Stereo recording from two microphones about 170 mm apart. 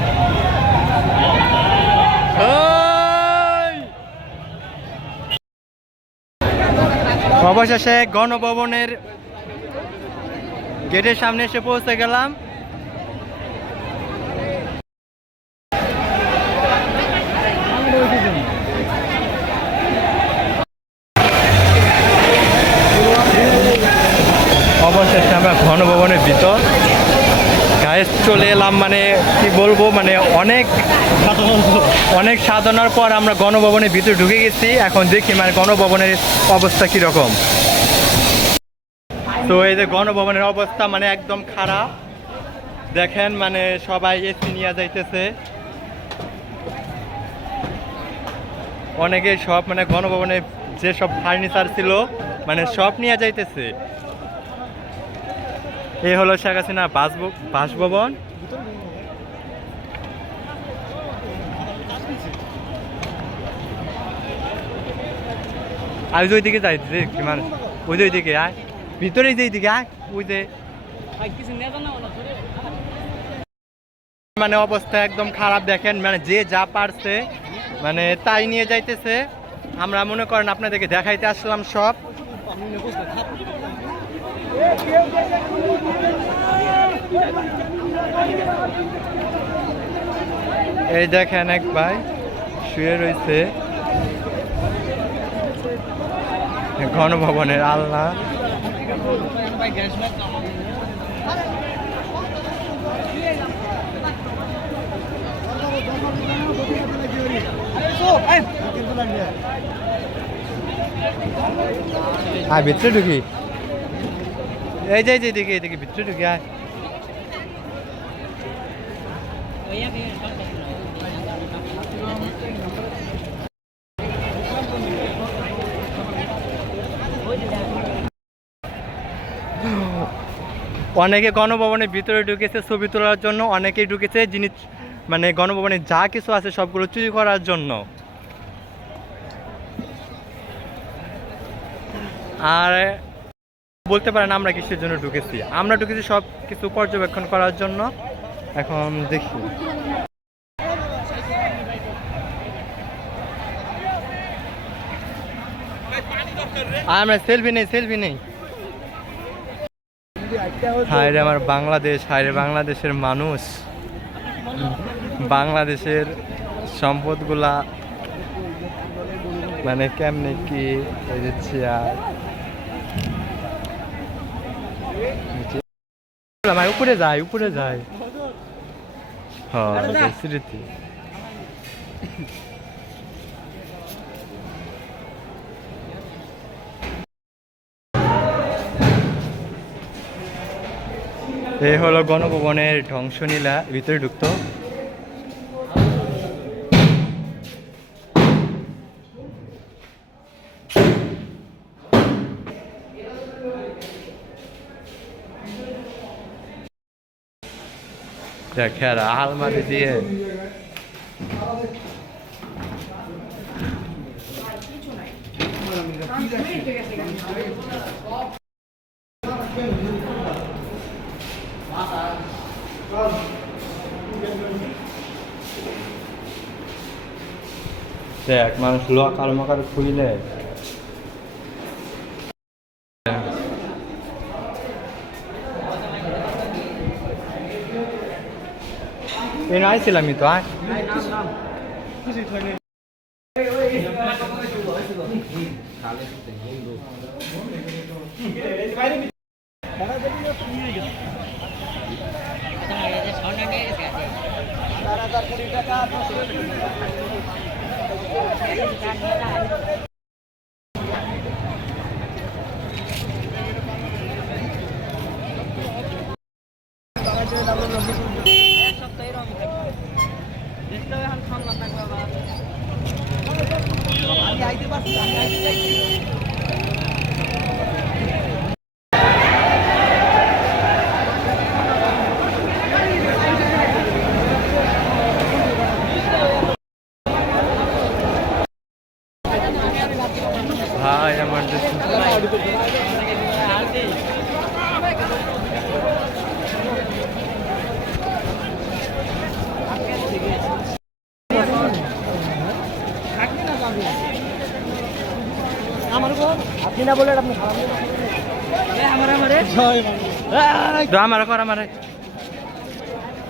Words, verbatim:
অবশেষে গণভবনের গেটের সামনে এসে পৌঁছে গেলাম। অবশেষে আমরা গণভবনের ভিতর গাইস চলে এলাম। মানে কি বলবো, মানে অনেক অনেক সাধনার পর আমরা গণভবনের ভিতরে ঢুকে গেছি। এখন দেখি মানে গণভবনের অবস্থা কীরকম। তো এই যে গণভবনের অবস্থা মানে একদম খারাপ। দেখেন মানে সবাই এসি নিয়ে যাইতেছে, অনেকে সব মানে গণভবনের যে সব ফার্নিচার ছিল মানে সব নিয়ে যাইতেছে। এই হলো শেখ হাসিনা বাসভবন। আর ওই দিকে যাই মানে ওই যে ওইদিকে আয়, ভিতরে যে দিকে আয়, ওই যে মানে অবস্থা একদম খারাপ। দেখেন মানে যে যা পারছে মানে তাই নিয়ে যাইতেছে। আমরা মনে করেন আপনাদেরকে দেখাইতে আসলাম সব। এই দেখেন এক ভাই শুয়ে রয়েছে গণভবনের। আল্লাহ, আয় ভিতরে ঢুকি। এই যে এদিকে এদিকে ভিতরে ঢুকি আয়। অনেকে গণভবনের ভিতরে ঢুকেছে ছবি তোলার জন্য, অনেকেই ঢুকেছে জিনিস মানে গণভবনে যা কিছু আছে সবগুলো চুরি করার জন্য। আর বলতে পারেন আমরা কিসের জন্য ঢুকেছি, আমরা ঢুকেছি সব কিছু পর্যবেক্ষণ করার জন্য। এখন দেখি আমরা সেলফি নেই সেলফি নেই হায় রে আমার বাংলাদেশ, হায় রে বাংলাদেশের মানুষ, বাংলাদেশের সম্পদগুলা মানে কেমনে কি চেয়ার আমার উপরে যায় উপরে যায় হ্যাঁ স্মৃতি এই হলো গণভবনের ধ্বংসলীলা ভিতরে ঢুকতো দেখেন আলমারি দিয়ে দেখ মানুষ লকার মকার খুইলে এই আইছিলামই তো আয় ভাই আমার আপনি না বলে আপনি আমার আমার আমার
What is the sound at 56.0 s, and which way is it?
Speech, 5° left (ahead or behind).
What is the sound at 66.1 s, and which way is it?
Speech, 10° left (ahead or behind).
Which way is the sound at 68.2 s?
10° left (ahead or behind).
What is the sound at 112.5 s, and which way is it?
Speech, 20° left (ahead or behind).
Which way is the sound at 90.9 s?
Centre (ahead or behind).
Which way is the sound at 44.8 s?
Centre (ahead or behind).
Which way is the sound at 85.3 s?
35° right (ahead or behind).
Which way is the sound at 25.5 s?
Centre (ahead or behind).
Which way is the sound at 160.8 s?
10° right (ahead or behind).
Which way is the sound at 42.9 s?
Centre (ahead or behind).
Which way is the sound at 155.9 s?
85° left.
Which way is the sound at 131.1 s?
5° left (ahead or behind).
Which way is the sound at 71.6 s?
25° right (ahead or behind).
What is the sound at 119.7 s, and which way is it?
Speech, 55° left (ahead or behind).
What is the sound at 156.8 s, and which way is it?
Speech, 5° right (ahead or behind).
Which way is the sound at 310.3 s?
10° left (ahead or behind).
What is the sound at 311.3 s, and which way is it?
A man's voice, 10° right (ahead or behind).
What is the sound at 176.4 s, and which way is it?
Speech, 15° left (ahead or behind).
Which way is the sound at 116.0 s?
15° right (ahead or behind).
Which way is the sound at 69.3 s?
15° left (ahead or behind).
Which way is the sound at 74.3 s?
Centre (ahead or behind).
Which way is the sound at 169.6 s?
10° right (ahead or behind).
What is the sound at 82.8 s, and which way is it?
Speech, 90° left.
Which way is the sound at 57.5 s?
5° right (ahead or behind).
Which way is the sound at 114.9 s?
Centre (ahead or behind).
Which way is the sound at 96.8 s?
5° left (ahead or behind).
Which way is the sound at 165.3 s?
5° left (ahead or behind).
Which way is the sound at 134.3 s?
15° left (ahead or behind).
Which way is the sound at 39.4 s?
5° left (ahead or behind).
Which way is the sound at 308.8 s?
50° right (ahead or behind).